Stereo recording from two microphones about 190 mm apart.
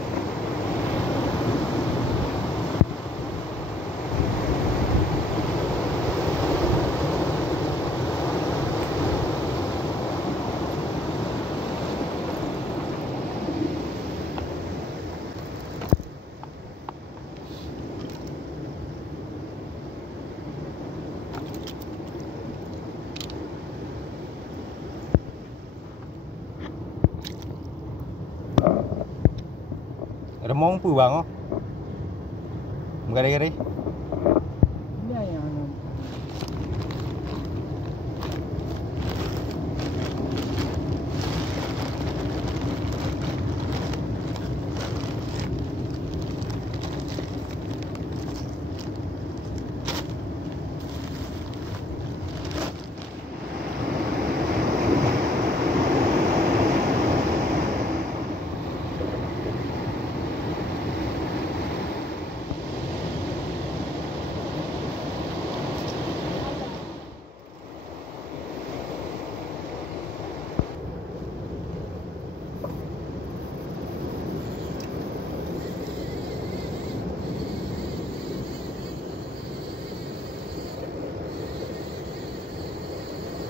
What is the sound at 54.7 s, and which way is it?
Waves, 50° right (ahead or behind).